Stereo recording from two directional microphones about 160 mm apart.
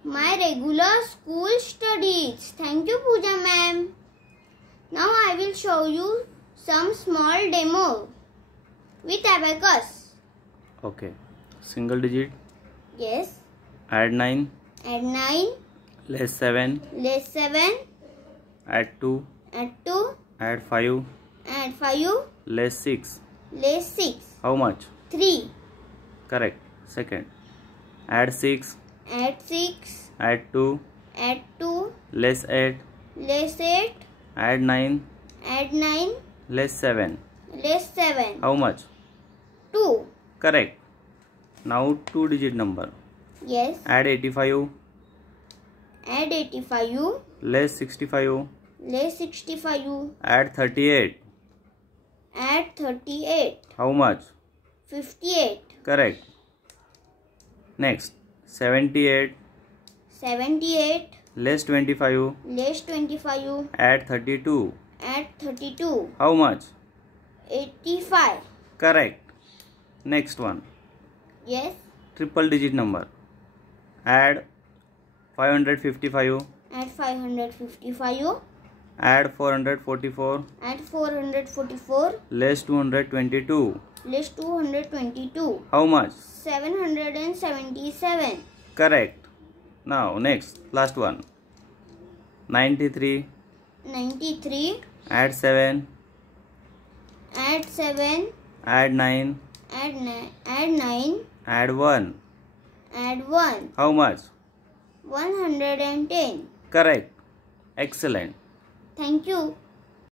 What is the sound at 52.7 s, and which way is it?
A child's voice, 20° right (ahead or behind).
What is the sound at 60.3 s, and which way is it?
A child's voice, 20° right (ahead or behind).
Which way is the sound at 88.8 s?
20° left (ahead or behind).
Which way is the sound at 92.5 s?
15° left (ahead or behind).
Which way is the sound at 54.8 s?
20° right (ahead or behind).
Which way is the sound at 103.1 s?
20° right (ahead or behind).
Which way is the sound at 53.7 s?
15° left (ahead or behind).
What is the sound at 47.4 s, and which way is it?
Speech, 15° left (ahead or behind).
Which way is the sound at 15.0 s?
20° right (ahead or behind).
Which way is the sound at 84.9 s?
20° right (ahead or behind).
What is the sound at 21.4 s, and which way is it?
A child's voice, 20° right (ahead or behind).